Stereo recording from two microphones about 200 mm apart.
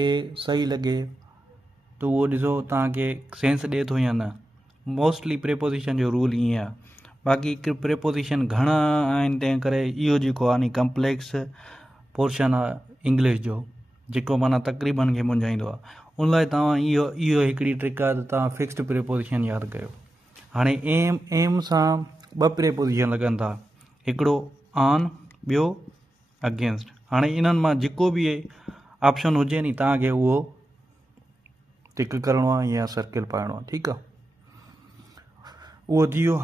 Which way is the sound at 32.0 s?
15° right (ahead or behind).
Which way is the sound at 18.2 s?
10° right (ahead or behind).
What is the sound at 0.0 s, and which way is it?
Speech, 25° right (ahead or behind).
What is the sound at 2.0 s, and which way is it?
Speech, 10° right (ahead or behind).